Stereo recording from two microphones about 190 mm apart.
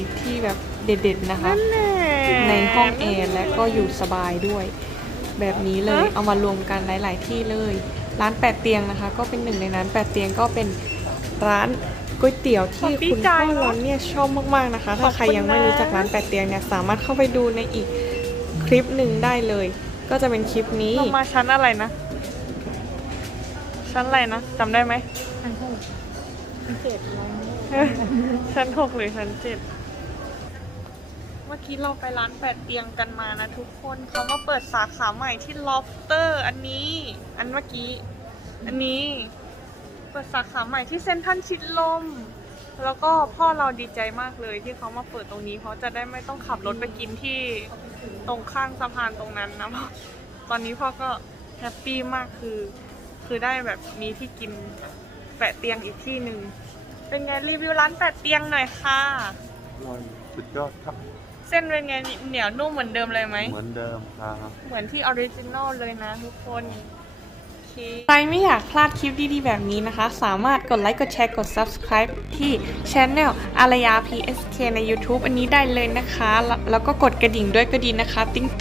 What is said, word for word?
ที่แบบเด็ดๆนะคะในห้องแอร์และก็อยู่สบายด้วยแบบนี้เลยเอามารวมกันหลายๆที่เลยร้านแปดเตียงนะคะก็เป็นหนึ่งในนั้นแปดเตียงก็เป็นร้านก๋วยเตี๋ยวที่คุณพ่อร้อนเนี่ยชอบมากๆนะคะถ้าใครยังไม่รู้จักร้านแปดเตียงเนี่ยสามารถเข้าไปดูในอีกคลิปหนึ่งได้เลยก็จะเป็นคลิปนี้เรามาชั้นอะไรนะชั้นอะไรนะจำได้ไหมชั้นหกชั้นเจ็ดชั้นหกหรือชั้นเจ็ดเมื่อกี้เราไปร้านแปดเตียงกันมานะทุกคนเขามาเปิดสาขาใหม่ที่ Lofter อันนี้อันเมื่อกี้อันนี้เปิดสาขาใหม่ที่เซ็นทรัลชิดลมแล้วก็พ่อเราดีใจมากเลยที่เขามาเปิดตรงนี้เขาจะได้ไม่ต้องขับรถไปกินที่ตรงข้างสะพานตรงนั้นนะตอนนี้พ่อก็แฮปปี้มากคือคือได้แบบมีที่กินแปดเตียงอีกที่หนึ่งเป็นไงรีวิวร้านแปดเตียงหน่อยค่ะสุดยอดครับเส้นเป็นไงเหนียวนุ่มเหมือนเดิมเลยไหมเหมือนเดิมครับเหมือนที่ออริจินอลเลยนะทุกคนใครไม่อยากพลาดคลิปดีๆแบบนี้นะคะสามารถกดไลค์กดแชร์กด ซับสไครบ์ ที่ Channel อารยา พี เอส เค ใน ยูทูบ อันนี้ได้เลยนะคะแล้วก็กดกระดิ่งด้วยก็ดีนะคะติ๊ง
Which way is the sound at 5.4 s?
Centre (ahead or behind).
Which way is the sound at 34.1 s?
Centre (ahead or behind).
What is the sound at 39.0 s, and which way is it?
Music, 10° left (ahead or behind).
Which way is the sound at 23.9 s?
Centre (ahead or behind).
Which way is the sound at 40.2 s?
15° left (ahead or behind).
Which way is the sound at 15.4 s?
25° left (ahead or behind).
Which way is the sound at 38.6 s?
10° right (ahead or behind).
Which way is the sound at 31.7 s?
25° left (ahead or behind).